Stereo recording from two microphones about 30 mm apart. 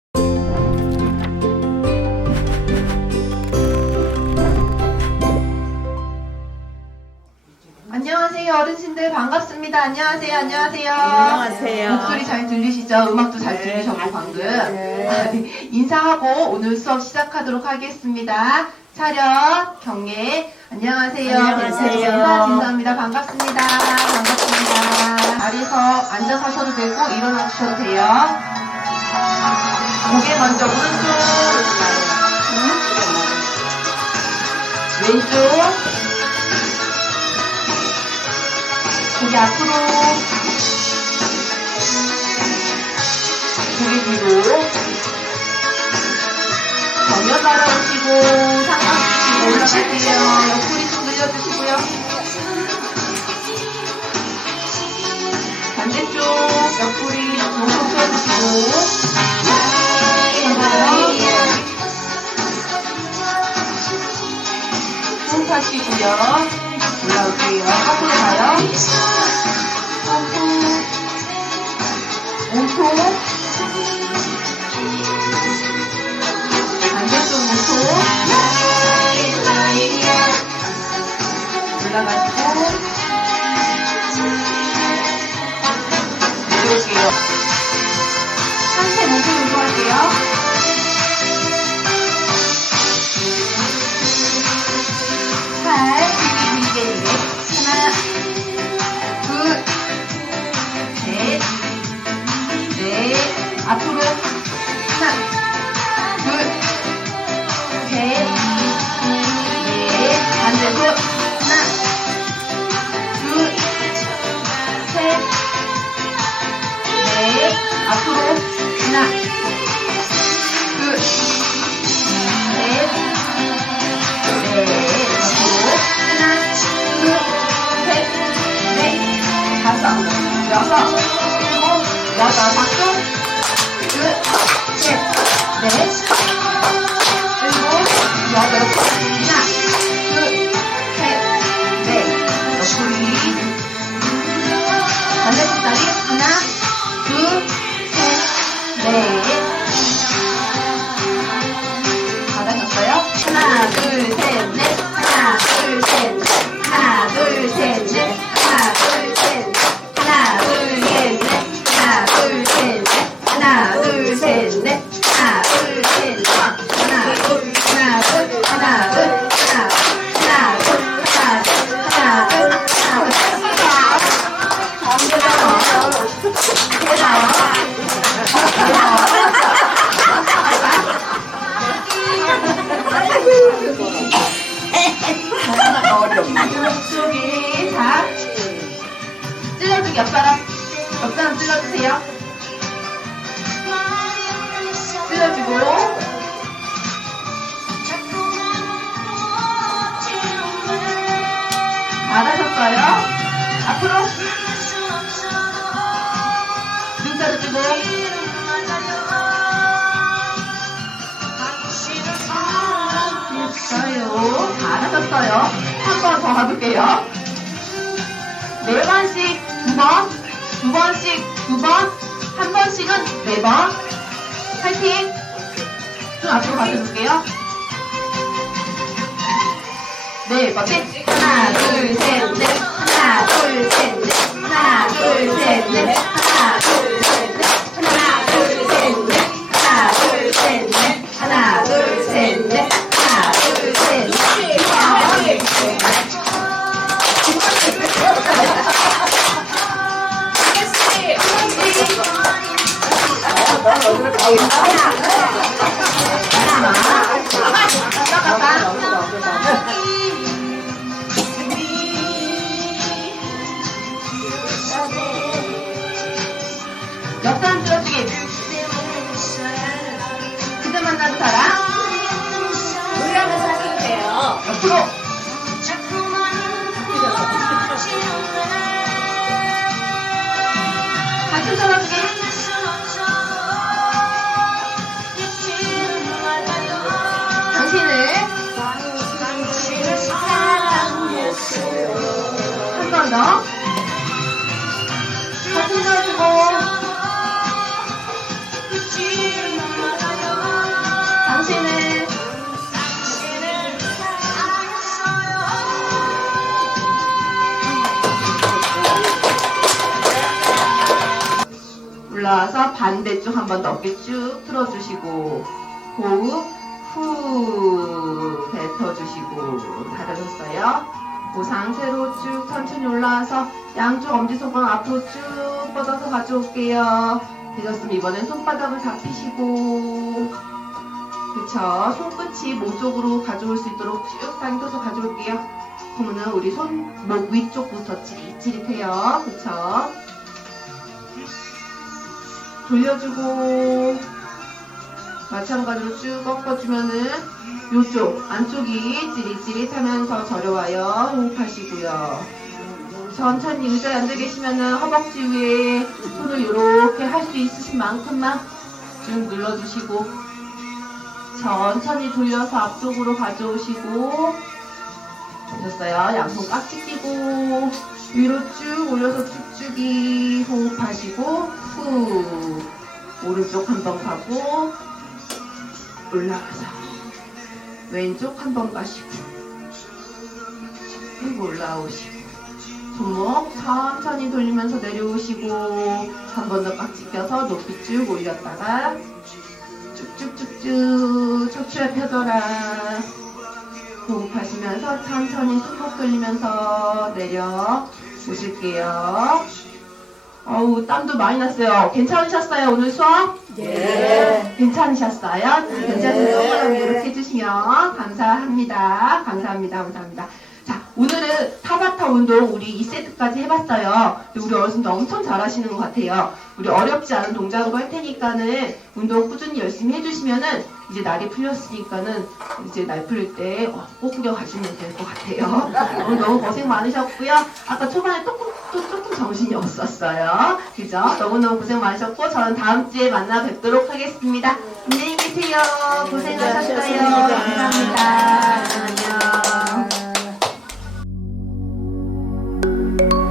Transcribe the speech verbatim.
안녕하세요 어르신들 반갑습니다. 안녕하세요 안녕하세요. 안녕하세요. 목소리 잘 들리시죠? 음악도 잘 네, 들리셨고 방금 네. 아, 네. 인사하고 오늘 수업 시작하도록 하겠습니다. 차렷 경례. 안녕하세요. 안녕하세요. 인사 진사입니다. 반갑습니다. 반갑습니다. 자리에서 앉아서 하셔도 되고 일어나 주셔도 돼요. 고개 먼저 오른쪽 왼쪽 고개 앞으로, 고개 뒤로, 정면 바라보시고, 상상 주시고 올라가세요. 옆구리 좀 늘려주시고요. 반대쪽 옆구리 동동 펴주시고, 호흡하시고요. 올라올게요. 앞으로 가요. 몸통 반대쪽 몸통 올라가시고 내려올게요. 상체 몸통 운동할게요. 팔 길게 길게 하나 둘 셋 넷 앞으로 하나 둘 셋 넷 반대로 하나 둘 셋 넷 앞으로 하나 둘 셋 넷 앞으로 하나 둘 셋 넷 다섯 여섯 일곱 여덟 박수 둘 셋 넷 일곱 여덟 하나 둘 셋 넷 옆구리 반대쪽 다리 하나 둘 셋 넷 받으셨어요? 하나 둘 셋 넷 하나 둘 셋 넷 하나 둘 셋 넷 하나 둘 셋 넷 하나 둘 셋 넷 하나 둘 셋 넷 하나 둘 셋 넷 하나 둘 셋 넷 하나 둘 하나 둘 하나 둘 하나 하나 둘 하나 둘 하나 둘 이쪽에 자 찔러주기 옆사람 옆사람 찔러주세요. 찔러주고 잘하셨어요. 앞으로 눈 따라주고 됐어요. 잘하셨어요. 한 번 더 가볼게요. 네 번씩 두 번, 두 번씩 두 번, 한 번씩은 네 번. 파이팅! 좀 앞으로 가져볼게요. 네, 멋지. 하나, 둘, 셋, 넷. 하나, 둘, 셋, 넷. 하나, 둘, 셋, 넷. 하나, 둘, 셋, 넷. 하나, 둘, 셋, 넷. 하나, 둘, 셋, 넷. 하나, 둘, 셋, 넷. 하나, 둘, 셋, 넷. 역산 들어주기. 그대 만나는 사람. 노래하면서 하셔도 돼요. 옆으로. 같이 들어주기. 당신을 한 번 더. 같이 들어주고. 당신을 올라와서 반대쪽 한 번 더 어깨 쭉 풀어주시고 호흡 후 뱉어주시고 닫아줬어요. 그 상태로 쭉 천천히 올라와서 양쪽 엄지손가락 앞으로 쭉 뻗어서 가져올게요. 되셨으면 이번엔 손바닥을 잡히시고 그쵸? 손끝이 목 쪽으로 가져올 수 있도록 쭉 당겨서 가져올게요. 그러면은 우리 손목 위쪽부터 찌릿찌릿해요. 그쵸? 돌려주고 마찬가지로 쭉 꺾어주면은 요쪽 안쪽이 찌릿찌릿하면서 저려와요. 호흡하시고요. 천천히 의자에 앉아 계시면은 허벅지 위에 손을 이렇게 할 수 있으신 만큼만 쭉 눌러주시고 천천히 돌려서 앞쪽으로 가져오시고 되셨어요. 양손 깍지 끼고 위로 쭉 올려서 쭉쭉이 호흡하시고 후 오른쪽 한번 가고 올라가서 왼쪽 한번 가시고 그리고 올라오시고 손목 천천히 돌리면서 내려오시고 한 번 더 깍지 껴서 높이 쭉 올렸다가 쭉쭉쭉쭉 척추에 펴더라. 호흡하시면서 천천히 손목 돌리면서 내려 오실게요. 어우 땀도 많이 났어요. 괜찮으셨어요 오늘 수업? 네. 괜찮으셨어요? 네. 괜찮으면 손가락 이렇게 해주시면 감사합니다. 감사합니다. 감사합니다. 자, 오늘은 타바타 운동 우리 이 세트까지 해봤어요. 우리 어르신들 엄청 잘하시는 것 같아요. 우리 어렵지 않은 동작으로 할 테니까는 운동 꾸준히 열심히 해주시면은 이제 날이 풀렸으니까는 이제 날 풀릴 때 어, 꽃구경 가시면 될 것 같아요. 오늘 너무 고생 많으셨고요. 아까 초반에 조금, 또 조금 정신이 없었어요. 그죠? 너무너무 고생 많으셨고 저는 다음 주에 만나 뵙도록 하겠습니다. 안녕히 계세요. 고생하셨어요. 감사합니다. 안녕.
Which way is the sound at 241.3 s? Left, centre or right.
Centre.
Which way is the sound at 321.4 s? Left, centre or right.
Centre.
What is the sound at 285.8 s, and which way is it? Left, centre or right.
Music, centre.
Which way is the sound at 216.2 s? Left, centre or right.
Centre.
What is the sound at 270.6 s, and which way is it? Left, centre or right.
Music, centre.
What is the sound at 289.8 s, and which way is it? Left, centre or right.
Music, centre.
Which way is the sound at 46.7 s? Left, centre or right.
Centre.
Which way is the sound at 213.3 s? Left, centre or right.
Centre.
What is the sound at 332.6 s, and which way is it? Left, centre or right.
Music, left.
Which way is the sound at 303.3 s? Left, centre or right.
Centre.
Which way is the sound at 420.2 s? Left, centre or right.
Centre.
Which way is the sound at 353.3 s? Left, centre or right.
Centre.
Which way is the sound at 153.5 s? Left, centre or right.
Centre.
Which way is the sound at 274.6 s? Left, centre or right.
Centre.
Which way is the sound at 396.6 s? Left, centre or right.
Centre.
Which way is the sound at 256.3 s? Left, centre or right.
Centre.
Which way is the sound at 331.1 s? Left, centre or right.
Centre.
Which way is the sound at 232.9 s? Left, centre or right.
Centre.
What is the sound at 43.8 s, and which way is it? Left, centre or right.
Music, centre.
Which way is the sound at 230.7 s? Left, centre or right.
Centre.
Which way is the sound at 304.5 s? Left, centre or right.
Left.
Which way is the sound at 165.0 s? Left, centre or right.
Centre.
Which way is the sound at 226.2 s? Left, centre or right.
Centre.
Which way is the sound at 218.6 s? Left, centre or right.
Centre.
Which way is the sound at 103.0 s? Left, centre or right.
Centre.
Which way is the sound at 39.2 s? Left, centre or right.
Centre.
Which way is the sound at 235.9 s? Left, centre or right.
Centre.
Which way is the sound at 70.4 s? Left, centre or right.
Centre.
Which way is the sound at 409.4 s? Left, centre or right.
Centre.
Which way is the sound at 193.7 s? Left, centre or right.
Centre.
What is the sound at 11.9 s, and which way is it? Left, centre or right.
Speech, centre.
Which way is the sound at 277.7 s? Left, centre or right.
Left.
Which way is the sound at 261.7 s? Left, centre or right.
Centre.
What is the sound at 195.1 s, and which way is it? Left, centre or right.
Music, centre.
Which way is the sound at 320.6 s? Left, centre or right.
Centre.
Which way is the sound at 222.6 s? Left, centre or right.
Centre.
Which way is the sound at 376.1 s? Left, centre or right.
Centre.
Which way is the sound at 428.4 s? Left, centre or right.
Centre.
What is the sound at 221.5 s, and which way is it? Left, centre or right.
Speech, left.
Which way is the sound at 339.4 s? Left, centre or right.
Left.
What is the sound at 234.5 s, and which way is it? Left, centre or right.
Chatter, centre.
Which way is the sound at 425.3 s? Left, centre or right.
Centre.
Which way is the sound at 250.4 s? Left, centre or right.
Centre.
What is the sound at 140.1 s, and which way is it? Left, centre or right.
Music, centre.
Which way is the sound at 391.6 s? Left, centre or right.
Centre.